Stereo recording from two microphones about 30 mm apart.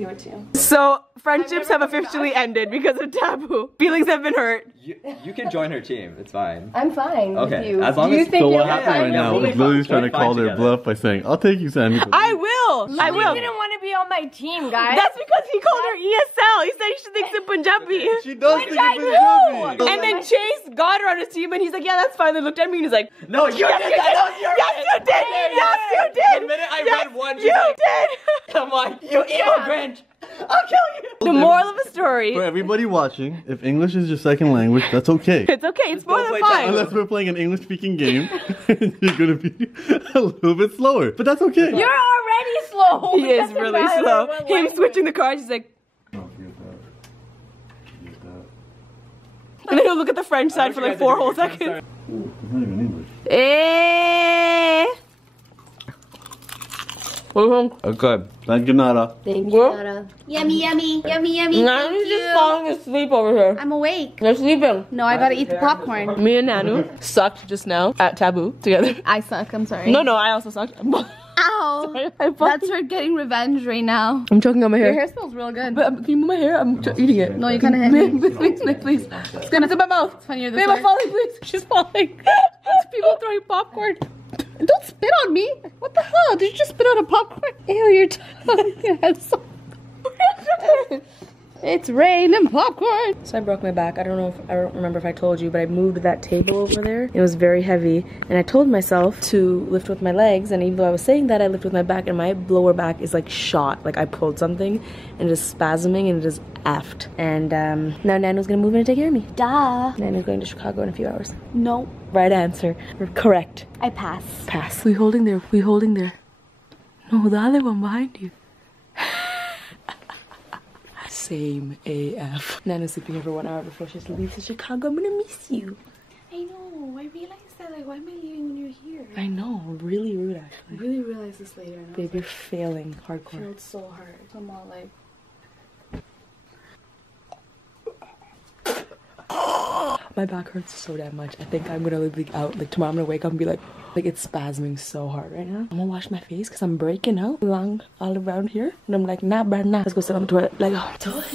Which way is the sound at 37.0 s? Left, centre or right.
Centre.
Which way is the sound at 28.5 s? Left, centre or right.
Centre.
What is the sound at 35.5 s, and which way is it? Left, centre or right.
A woman's voice, right.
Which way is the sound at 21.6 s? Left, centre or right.
Left.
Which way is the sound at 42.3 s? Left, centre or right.
Centre.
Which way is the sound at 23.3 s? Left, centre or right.
Left.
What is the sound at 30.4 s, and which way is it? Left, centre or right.
A woman's voice, left.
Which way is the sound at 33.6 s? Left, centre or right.
Centre.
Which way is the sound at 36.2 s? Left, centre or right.
Centre.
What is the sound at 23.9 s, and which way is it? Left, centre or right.
Speech, centre.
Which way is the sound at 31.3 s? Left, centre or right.
Centre.